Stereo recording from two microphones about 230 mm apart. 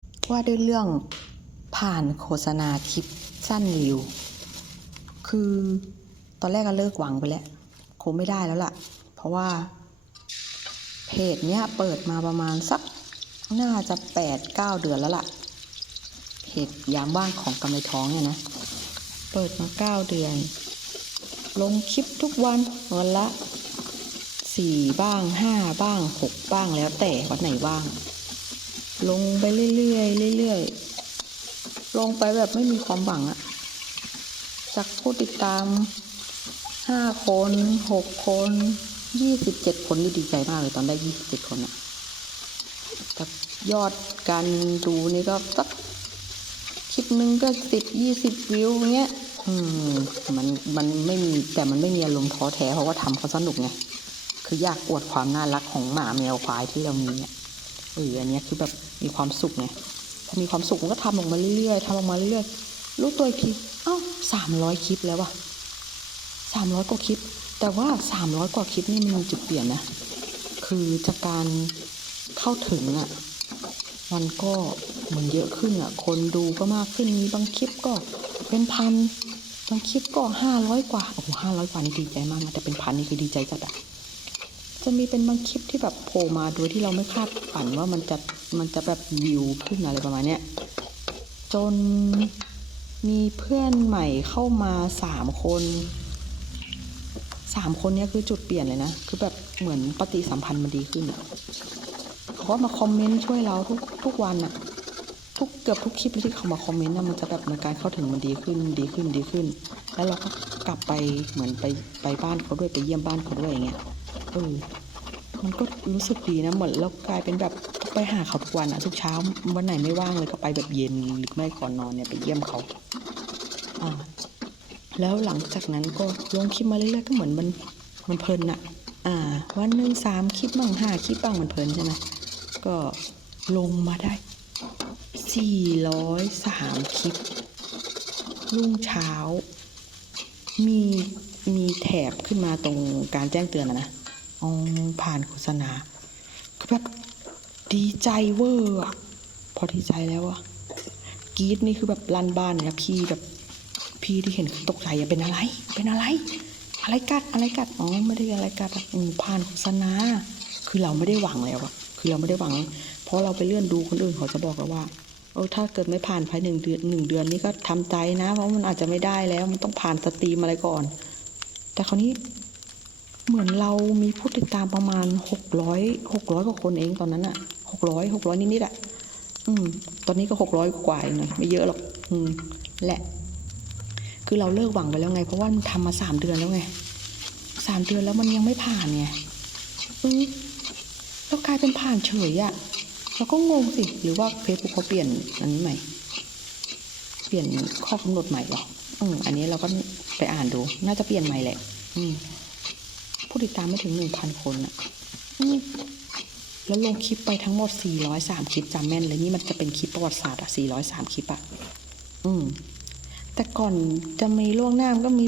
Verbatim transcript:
ว่าด้วยเรื่องผ่านโฆษณาคลิปสั้นรีวคือตอนแรกก็เลิกหวังไปแล้วคงไม่ได้แล้วล่ะเพราะว่าเพจเนี้ยเปิดมาประมาณสักน่าจะแปดเก้าเดือนแล้วล่ะเพจยามว่างของกำไรท้องเนี่ยนะเปิดมาเก้าเดือนลงคลิปทุกวันวันละสี่บ้างห้าบ้างหกบ้างแล้วแต่วันไหนว่างลงไปเรื่อยๆเรื่อยๆลงไปแบบไม่มีความหวังอะจากผู้ติดตามห้าคนหกคนยี่สิบเจ็ดคนนี่ดีใจมากเลยตอนได้ยี่สิบเจ็ดคนอะแต่ยอดการดูนี่ก็สักคลิปนึงก็สิบยี่สิบวิวเงี้ยอืมมันมันไม่มีแต่มันไม่มีอารมณ์ท้อแท้เพราะว่าทำเขาสนุกไงคืออยากอวดความน่ารักของหมาแมวควายที่เรามีเนี่ยเอออันนี้คือแบบมีความสุขไงพอมีความสุขมันก็ทำออกมาเรื่อยๆทำออกมาเรื่อยๆรู้ตัวอีกทีเอ้าสามร้อยคลิปแล้วว่ะสามร้อยกว่าคลิปแต่ว่าสามร้อยกว่าคลิปนี่มันมีจุดเปลี่ยนนะคือจากการเข้าถึงอ่ะมันก็มันเยอะขึ้นอ่ะคนดูก็มากขึ้นมีบางคลิปก็เป็นพันบางคลิปก็ห้าร้อยกว่าโอ้โหห้าร้อยกว่านี่ดีใจมากนะแต่เป็นพันนี่คือดีใจจัดอ่ะจะมีเป็นบางคลิปที่แบบโผล่มาโดยที่เราไม่คาดฝันว่ามันจะมันจะแบบวิวขึ้นอะไรประมาณเนี้ยจนมีเพื่อนใหม่เข้ามาสามคนสามคนนี้คือจุดเปลี่ยนเลยนะคือแบบเหมือนปฏิสัมพันธ์มันดีขึ้นอ่ะเขาก็มาคอมเมนต์ช่วยเราทุกทุกวันอ่ะทุกเกือบทุกคลิปที่เขามาคอมเมนต์น่ะมันจะแบบในการเข้าถึงมันดีขึ้นดีขึ้นดีขึ้นแล้วเราก็กลับไปเหมือนไปไปบ้านเขาด้วยไปเยี่ยมบ้านเขาด้วยอย่างเงี้ยเออมันก็รู้สึกดีนะเหมือนเรากลายเป็นแบบไปหาเขาทุกวันอ่ะทุกเช้าวันไหนไม่ว่างเลยก็ไปแบบเย็นหรือไม่ก่อนนอนเนี่ยไปเยี่ยมเขาอ่าแล้วหลังจากนั้นก็ลงคลิปมาเรื่อยๆก็เหมือนมันมันเพลินอ่ะอ่าวันหนึ่งสามคลิปบ้างห้าคลิปบ้างมันเพลินใช่ไหมก็ลงมาได้สี่ร้อยสามคลิปรุ่งเช้ามีมีแถบขึ้นมาตรงการแจ้งเตือนนะนะอ๋อผ่านโฆษณาก็แบบดีใจเวอร์อ่ะพอดีใจแล้วอ่ะกรี๊ดนี่คือแบบลั่นบ้านเลยนะพี่แบบพี่ที่เห็นตกใจอย่าเป็นอะไรเป็นอะไรอะไรกัดอะไรกัดอ๋อไม่ได้อะไรกัดอืมผ่านโฆษณาคือเราไม่ได้หวังแล้วอ่ะคือเราไม่ได้หวังเพราะเราไปเลื่อนดูคนอื่นเขาจะบอกเราว่าเออถ้าเกิดไม่ผ่านภายหนึ่งเดือนหนึ่งเดือนนี้ก็ทำใจนะเพราะมันอาจจะไม่ได้แล้วมันต้องผ่านสตรีมอะไรก่อนแต่คราวนี้เหมือนเรามีผู้ติดตามประมาณหกร้อยหกร้อยกว่าคนเองตอนนั้นอ่ะหกร้อยหกร้อยนิดๆอ่ะอืมตอนนี้ก็หกร้อยกว่าเองหน่อยไม่เยอะหรอกอืมแหละคือเราเลิกหวังไปแล้วไงเพราะว่ามันทำมาสามเดือนแล้วไงสามเดือนแล้วมันยังไม่ผ่านไงอืมแล้วกลายเป็นผ่านเฉยอ่ะเราก็งงสิหรือว่า Facebook เขาเปลี่ยนอันนี้ใหม่เปลี่ยนข้อกำหนดใหม่หรออืมอันนี้เราก็ไปอ่านดูน่าจะเปลี่ยนใหม่แหละอืมผู้ติดตามไม่ถึง หนึ่งพัน คนอ่ะอืมแล้วลงคลิปไปทั้งหมดสี่ร้อยสามคลิปจำแม่นเลยนี่มันจะเป็นคลิปประวัติศาสตร์อ่ะสี่ร้อยสามคลิปอ่ะอืมแต่ก่อนจะมีล่วงหน้ามันก็มี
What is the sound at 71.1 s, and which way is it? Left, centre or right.
Speech, centre.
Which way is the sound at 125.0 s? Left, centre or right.
Right.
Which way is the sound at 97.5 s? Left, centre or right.
Right.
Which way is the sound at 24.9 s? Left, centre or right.
Right.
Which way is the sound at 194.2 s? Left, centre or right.
Right.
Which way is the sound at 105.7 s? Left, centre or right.
Right.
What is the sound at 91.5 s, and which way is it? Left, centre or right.
Speech, centre.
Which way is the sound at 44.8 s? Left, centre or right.
Centre.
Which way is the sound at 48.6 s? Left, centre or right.
Centre.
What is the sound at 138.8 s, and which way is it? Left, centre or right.
Speech, right.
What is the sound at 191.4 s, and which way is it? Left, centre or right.
Speech, right.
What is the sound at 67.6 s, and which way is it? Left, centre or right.
Speech, right.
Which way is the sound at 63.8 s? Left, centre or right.
Right.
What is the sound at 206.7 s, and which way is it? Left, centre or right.
Speech, right.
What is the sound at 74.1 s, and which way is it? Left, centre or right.
Speech, centre.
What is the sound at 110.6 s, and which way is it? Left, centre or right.
Speech, right.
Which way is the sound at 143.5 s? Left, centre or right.
Right.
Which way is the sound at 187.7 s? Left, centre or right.
Right.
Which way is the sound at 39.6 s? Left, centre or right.
Centre.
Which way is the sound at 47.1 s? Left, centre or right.
Centre.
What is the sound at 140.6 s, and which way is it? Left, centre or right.
Speech, right.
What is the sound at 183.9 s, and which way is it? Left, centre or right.
Speech, right.